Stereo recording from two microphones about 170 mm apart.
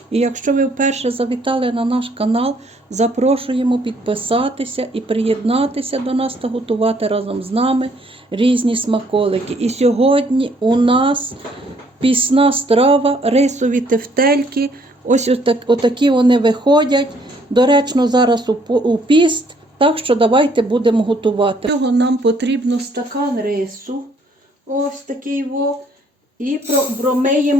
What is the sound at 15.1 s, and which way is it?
A woman's voice, 40° right (ahead or behind).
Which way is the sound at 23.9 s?
45° right (ahead or behind).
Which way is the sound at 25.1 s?
50° right (ahead or behind).